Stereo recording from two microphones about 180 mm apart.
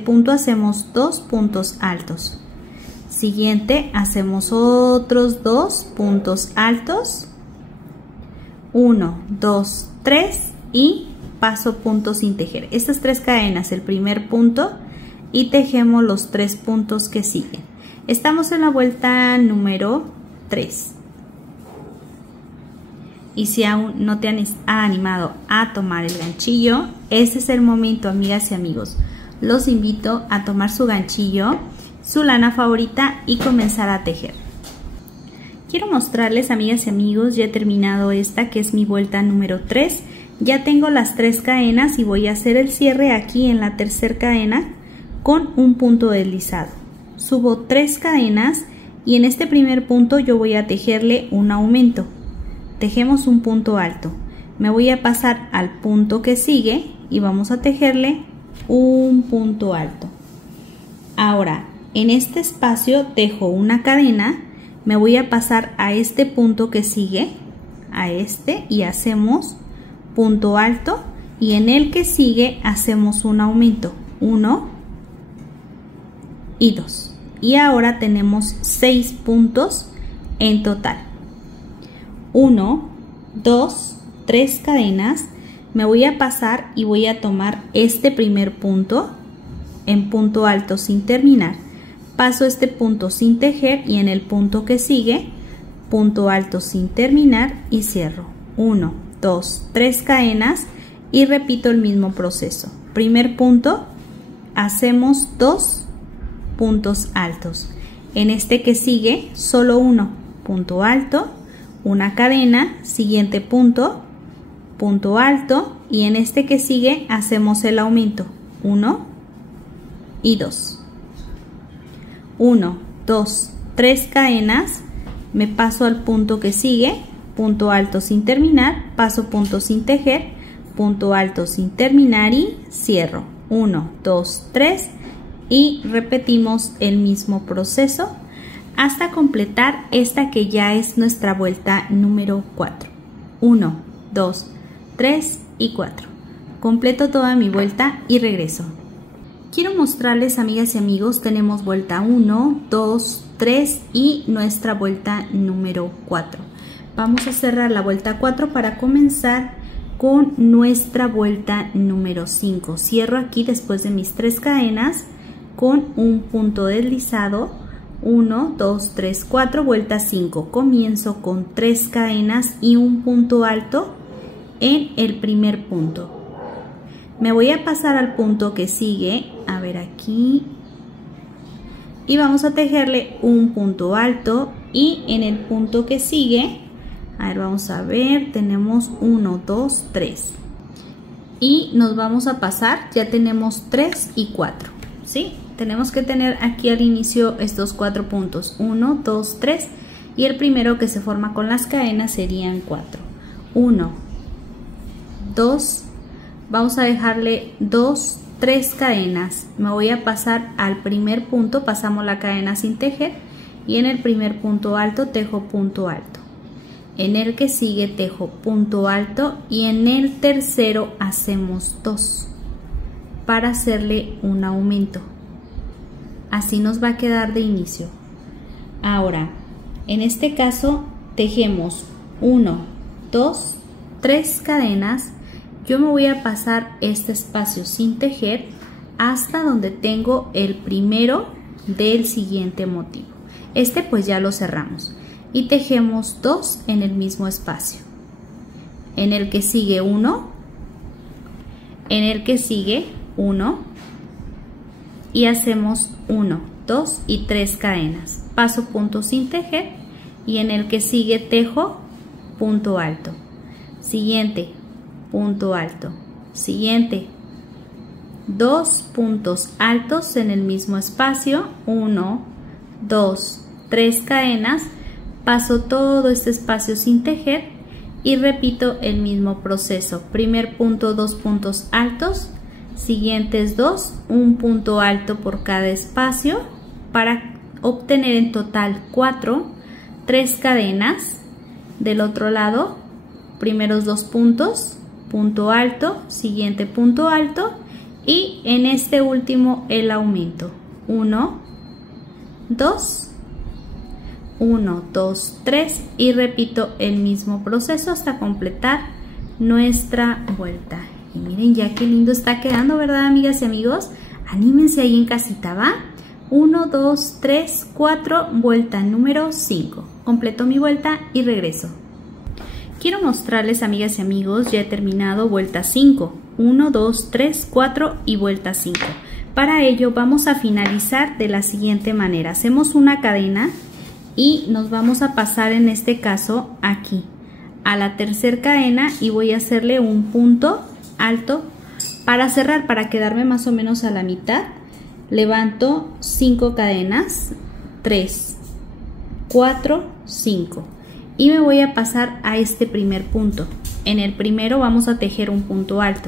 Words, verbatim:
punto hacemos dos puntos altos. Siguiente, hacemos otros dos puntos altos. uno, dos, tres y paso punto sin tejer. Estas tres cadenas, el primer punto y tejemos los tres puntos que siguen. Estamos en la vuelta número tres. Y si aún no te han animado a tomar el ganchillo, ese es el momento, amigas y amigos. Los invito a tomar su ganchillo, su lana favorita y comenzar a tejer. Quiero mostrarles, amigas y amigos, ya he terminado esta que es mi vuelta número tres. Ya tengo las tres cadenas y voy a hacer el cierre aquí en la tercera cadena con un punto deslizado. Subo tres cadenas y en este primer punto yo voy a tejerle un aumento. Tejemos un punto alto. Me voy a pasar al punto que sigue y vamos a tejerle un punto alto. Ahora, en este espacio tejo una cadena, me voy a pasar a este punto que sigue, a este, y hacemos punto alto, y en el que sigue hacemos un aumento, uno y dos. Y ahora tenemos seis puntos en total. uno, dos, tres cadenas. Me voy a pasar y voy a tomar este primer punto en punto alto sin terminar. Paso este punto sin tejer y en el punto que sigue, punto alto sin terminar y cierro. uno, dos, tres cadenas y repito el mismo proceso. Primer punto, hacemos dos puntos altos. En este que sigue, solo uno, punto alto, una cadena, siguiente punto, punto alto y en este que sigue hacemos el aumento, uno y dos. uno, dos, tres cadenas, me paso al punto que sigue, punto alto sin terminar, paso punto sin tejer, punto alto sin terminar y cierro. uno, dos, tres y repetimos el mismo proceso hasta completar esta que ya es nuestra vuelta número cuatro. uno, dos, tres y cuatro. Completo toda mi vuelta y regreso. Quiero mostrarles, amigas y amigos, tenemos vuelta uno, dos, tres y nuestra vuelta número cuatro. Vamos a cerrar la vuelta cuatro para comenzar con nuestra vuelta número cinco. Cierro aquí después de mis tres cadenas con un punto deslizado, uno, dos, tres, cuatro, vuelta cinco. Comienzo con tres cadenas y un punto alto en el primer punto. Me voy a pasar al punto que sigue, a ver aquí, y vamos a tejerle un punto alto, y en el punto que sigue, a ver, vamos a ver, tenemos uno, dos, tres, y nos vamos a pasar, ya tenemos tres y cuatro, ¿sí? Tenemos que tener aquí al inicio estos cuatro puntos, uno, dos, tres, y el primero que se forma con las cadenas serían cuatro, uno, dos, vamos a dejarle dos, tres cadenas, me voy a pasar al primer punto, pasamos la cadena sin tejer, y en el primer punto alto tejo punto alto, en el que sigue tejo punto alto, y en el tercero hacemos dos para hacerle un aumento. Así nos va a quedar de inicio. Ahora, en este caso tejemos uno, dos, tres cadenas. Yo me voy a pasar este espacio sin tejer hasta donde tengo el primero del siguiente motivo. Este pues ya lo cerramos y tejemos dos en el mismo espacio. En el que sigue uno, en el que sigue uno, y hacemos uno, dos y tres cadenas. Paso punto sin tejer, y en el que sigue tejo punto alto. Siguiente, punto alto. Siguiente, dos puntos altos en el mismo espacio, uno, dos, tres cadenas. Paso todo este espacio sin tejer y repito el mismo proceso. Primer punto, dos puntos altos, siguientes dos, un punto alto por cada espacio para obtener en total cuatro, tres cadenas. Del otro lado, primeros dos puntos, punto alto, siguiente punto alto, y en este último el aumento, uno, dos, uno, dos, tres, y repito el mismo proceso hasta completar nuestra vuelta. Y miren ya qué lindo está quedando, ¿verdad, amigas y amigos? Anímense ahí en casita, ¿va? uno, dos, tres, cuatro, vuelta número cinco. Completo mi vuelta y regreso. Quiero mostrarles, amigas y amigos, ya he terminado vuelta cinco. uno, dos, tres, cuatro y vuelta cinco. Para ello vamos a finalizar de la siguiente manera. Hacemos una cadena y nos vamos a pasar en este caso aquí a la tercera cadena y voy a hacerle un punto alto para cerrar, para quedarme más o menos a la mitad. Levanto cinco cadenas, tres, cuatro, cinco, y me voy a pasar a este primer punto. En el primero vamos a tejer un punto alto,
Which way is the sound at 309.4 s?
10° left (ahead or behind).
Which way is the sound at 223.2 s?
15° left (ahead or behind).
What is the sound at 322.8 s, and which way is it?
A woman's voice, 10° left (ahead or behind).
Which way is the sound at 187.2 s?
15° left (ahead or behind).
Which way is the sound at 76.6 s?
15° left (ahead or behind).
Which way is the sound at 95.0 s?
15° left (ahead or behind).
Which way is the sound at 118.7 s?
15° left (ahead or behind).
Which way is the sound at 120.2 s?
15° left (ahead or behind).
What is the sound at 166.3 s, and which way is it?
A woman's voice, 15° left (ahead or behind).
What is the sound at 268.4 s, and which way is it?
A woman's voice, 10° left (ahead or behind).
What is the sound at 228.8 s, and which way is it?
A woman's voice, 30° left (ahead or behind).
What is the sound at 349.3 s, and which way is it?
A woman's voice, 25° left (ahead or behind).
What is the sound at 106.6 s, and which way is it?
A woman's voice, 15° left (ahead or behind).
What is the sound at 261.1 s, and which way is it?
A woman's voice, 10° left (ahead or behind).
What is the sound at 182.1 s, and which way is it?
A woman's voice, 15° left (ahead or behind).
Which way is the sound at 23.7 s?
5° left (ahead or behind).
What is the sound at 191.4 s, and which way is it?
A woman's voice, 20° left (ahead or behind).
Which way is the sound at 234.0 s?
20° left (ahead or behind).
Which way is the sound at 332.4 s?
15° left (ahead or behind).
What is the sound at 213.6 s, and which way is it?
A woman's voice, 15° left (ahead or behind).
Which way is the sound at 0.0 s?
15° left (ahead or behind).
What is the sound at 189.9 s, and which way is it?
A woman's voice, 10° left (ahead or behind).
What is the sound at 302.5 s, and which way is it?
A woman's voice, 15° left (ahead or behind).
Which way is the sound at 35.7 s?
10° left (ahead or behind).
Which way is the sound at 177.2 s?
15° left (ahead or behind).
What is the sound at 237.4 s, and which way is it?
A woman's voice, 25° left (ahead or behind).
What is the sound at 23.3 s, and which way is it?
A woman's voice, centre (ahead or behind).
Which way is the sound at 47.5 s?
15° left (ahead or behind).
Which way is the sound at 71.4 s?
15° left (ahead or behind).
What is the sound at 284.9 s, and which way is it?
A woman's voice, 10° left (ahead or behind).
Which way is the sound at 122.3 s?
15° left (ahead or behind).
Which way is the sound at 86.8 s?
30° left (ahead or behind).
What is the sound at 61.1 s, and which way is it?
A woman's voice, 30° left (ahead or behind).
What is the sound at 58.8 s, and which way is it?
Speech, 25° left (ahead or behind).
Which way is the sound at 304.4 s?
15° left (ahead or behind).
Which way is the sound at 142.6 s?
20° left (ahead or behind).